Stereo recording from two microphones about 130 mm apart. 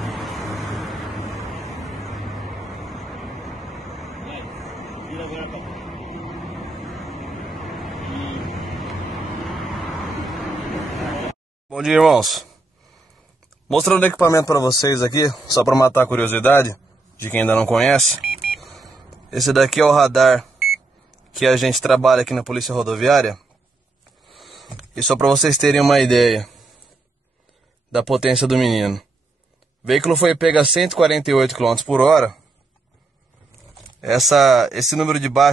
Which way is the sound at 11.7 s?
5° right (ahead or behind).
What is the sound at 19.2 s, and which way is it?
Speech, centre (ahead or behind).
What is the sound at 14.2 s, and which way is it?
A man's voice, 25° left (ahead or behind).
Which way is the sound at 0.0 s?
Centre (ahead or behind).